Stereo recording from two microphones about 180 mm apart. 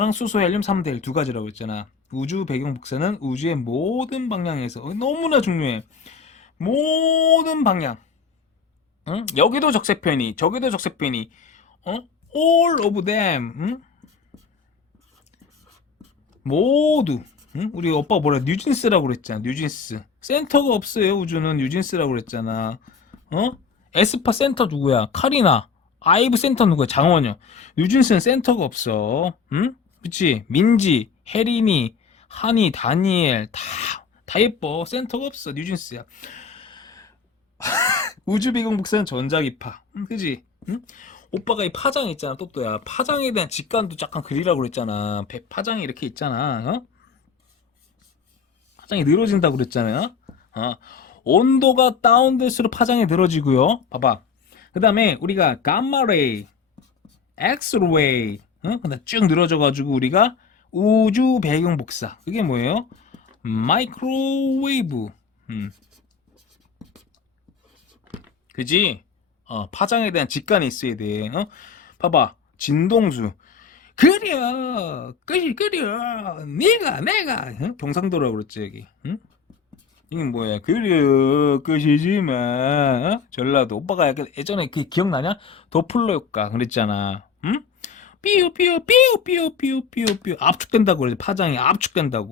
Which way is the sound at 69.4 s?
40° left (ahead or behind).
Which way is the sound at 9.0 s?
35° left (ahead or behind).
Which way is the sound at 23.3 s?
50° left (ahead or behind).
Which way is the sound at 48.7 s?
55° left (ahead or behind).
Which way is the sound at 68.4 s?
50° left (ahead or behind).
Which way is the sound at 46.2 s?
60° left (ahead or behind).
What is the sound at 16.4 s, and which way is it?
Speech, 35° left (ahead or behind).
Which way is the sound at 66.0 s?
Centre (ahead or behind).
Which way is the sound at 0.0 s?
40° left (ahead or behind).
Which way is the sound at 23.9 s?
35° left (ahead or behind).